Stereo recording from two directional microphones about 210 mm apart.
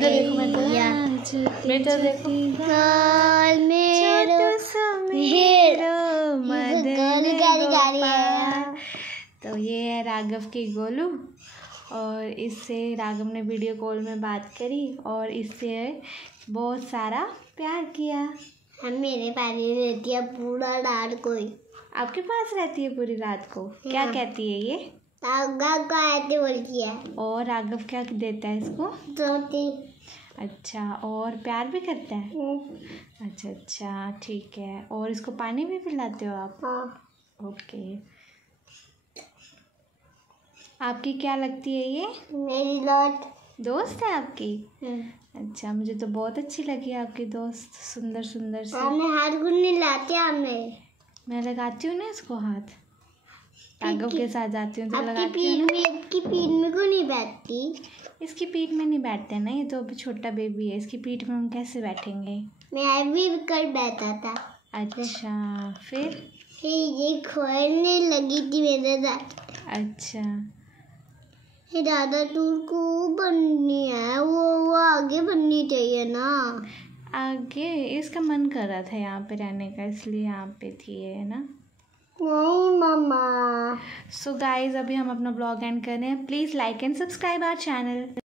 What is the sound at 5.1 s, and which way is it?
Child singing, 25° right (ahead or behind).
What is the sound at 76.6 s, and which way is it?
A child's voice, centre (ahead or behind).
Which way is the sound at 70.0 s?
Centre (ahead or behind).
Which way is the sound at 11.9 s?
Centre (ahead or behind).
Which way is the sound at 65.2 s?
Centre (ahead or behind).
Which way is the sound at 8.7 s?
5° left (ahead or behind).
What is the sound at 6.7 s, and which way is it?
Child singing, 20° right (ahead or behind).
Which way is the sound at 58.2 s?
Centre (ahead or behind).